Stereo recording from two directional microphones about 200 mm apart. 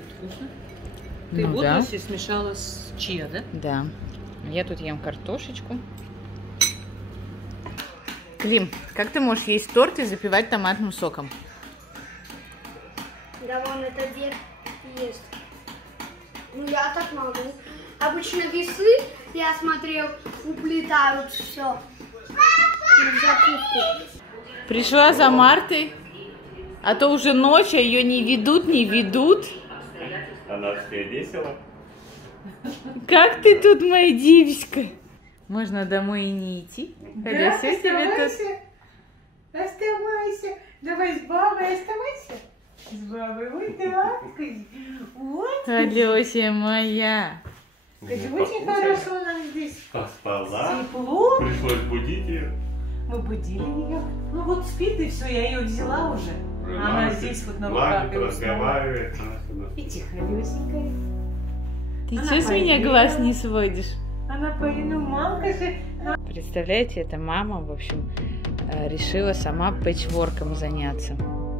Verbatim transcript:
Вкусно? Ты ну, водоросли да. смешала с чиа, да? Да. Я тут ем картошечку. Клим, как ты можешь есть торт и запивать томатным соком? Да вон это дед ест. Ну я так могу. Обычно весы, я смотрел, уплетают все. Пришла за Мартой, а то уже ночь, а ее не ведут, не ведут. Она все весело. Как ты тут, моя девочка? Можно домой и не идти. Да, оставайся. Оставайся. Давай с бабой оставайся. С бабой. Вот так. Вот. Алёся моя. Кстати, очень хорошо нам здесь. Поспала. Тепло. Пришлось будить ее. Мы будили ее. Ну вот спит и все, я ее взяла уже. Она, она здесь вот на руках. Разговаривает. И тихо, Люсенькая. Ты что с меня глаз не сводишь? Она поет, ну мамка же. Представляете, эта мама, в общем, решила сама пэтчворком заняться.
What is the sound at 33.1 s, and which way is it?
A woman's voice, 30° left (ahead or behind).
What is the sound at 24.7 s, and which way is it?
A woman's voice, 30° left (ahead or behind).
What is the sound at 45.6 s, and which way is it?
Speech, 20° left (ahead or behind).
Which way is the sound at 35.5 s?
15° left (ahead or behind).